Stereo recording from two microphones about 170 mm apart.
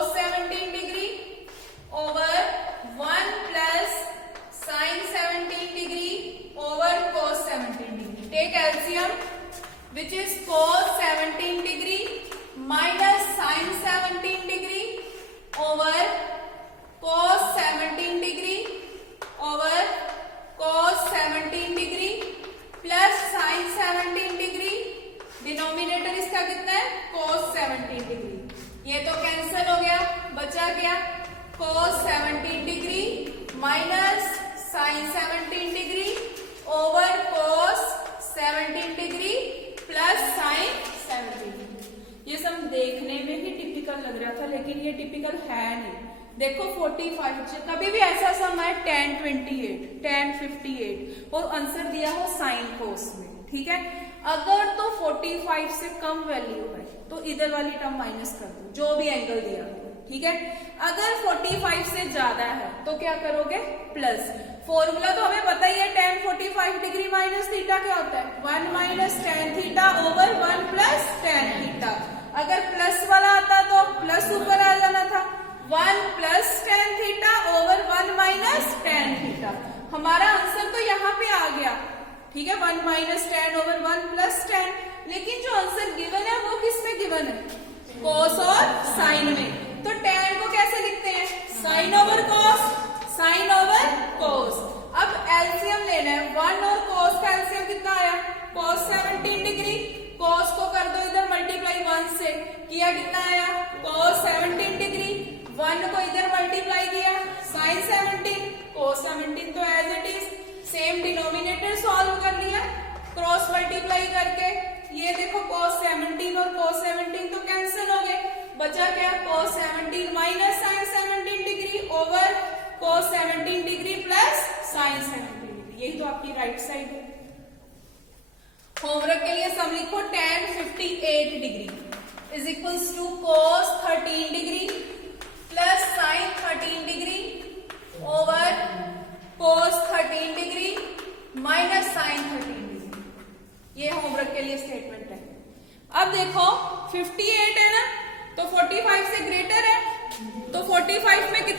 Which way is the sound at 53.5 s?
15° left (ahead or behind).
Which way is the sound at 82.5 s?
20° left (ahead or behind).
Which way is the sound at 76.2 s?
10° left (ahead or behind).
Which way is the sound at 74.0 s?
15° left (ahead or behind).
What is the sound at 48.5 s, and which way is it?
A woman's voice, centre (ahead or behind).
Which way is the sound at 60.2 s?
20° left (ahead or behind).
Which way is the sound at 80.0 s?
10° left (ahead or behind).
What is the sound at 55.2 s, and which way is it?
A woman's voice, 5° left (ahead or behind).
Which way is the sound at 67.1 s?
20° left (ahead or behind).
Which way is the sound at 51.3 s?
10° left (ahead or behind).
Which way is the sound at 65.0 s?
10° left (ahead or behind).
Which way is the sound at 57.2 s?
10° left (ahead or behind).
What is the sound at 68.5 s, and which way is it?
A woman's voice, 20° left (ahead or behind).